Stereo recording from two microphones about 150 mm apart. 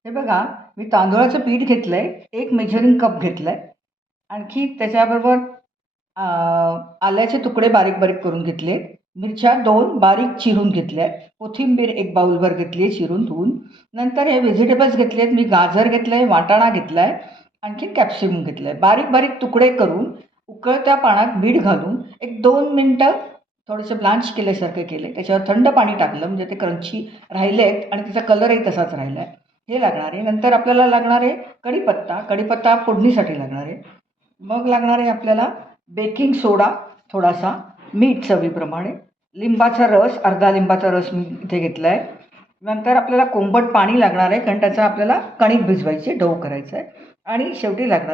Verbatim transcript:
हे बघा, मी तांदूळाचं पीठ घेतलंय, एक मेजरिंग कप घेतलंय. आणखी त्याच्याबरोबर आल्याचे तुकडे बारीक बारीक करून घेतले, मिरच्या दोन बारीक चिरून घेतल्या, कोथिंबीर एक बाउलभर घेतली आहे चिरून धुवून. नंतर हे व्हेजिटेबल्स घेतले आहेत. मी गाजर घेतलं आहे, वाटाणा घेतला आहे, आणखी कॅप्सिकम घेतलं आहे. बारीक बारीक तुकडे करून उकळत्या पाण्यात मीठ घालून एक दोन मिनटं थोडेसे ब्लांच केल्यासारखे केले. त्याच्यावर थंड पाणी टाकलं म्हणजे ते क्रंची राहिले आहेत आणि त्याचा कलरही तसाच राहिला आहे. हे लागणार आहे. नंतर आपल्याला लागणार आहे कढीपत्ता. कढीपत्ता फोडणीसाठी लागणार आहे. मग लागणार आहे आपल्याला बेकिंग सोडा थोडासा, मीठ चवीप्रमाणे, लिंबाचा रस, अर्धा लिंबाचा रस मी इथे घेतला आहे. नंतर आपल्याला कोंबट पाणी लागणार आहे कारण त्याचा आपल्याला कणिक भिजवायची, डो करायचं आहे. आणि शेवटी लागणार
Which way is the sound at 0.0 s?
15° right (ahead or behind).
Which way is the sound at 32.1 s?
35° right (ahead or behind).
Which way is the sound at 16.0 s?
30° right (ahead or behind).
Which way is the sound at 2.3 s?
5° right (ahead or behind).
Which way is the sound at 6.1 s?
20° right (ahead or behind).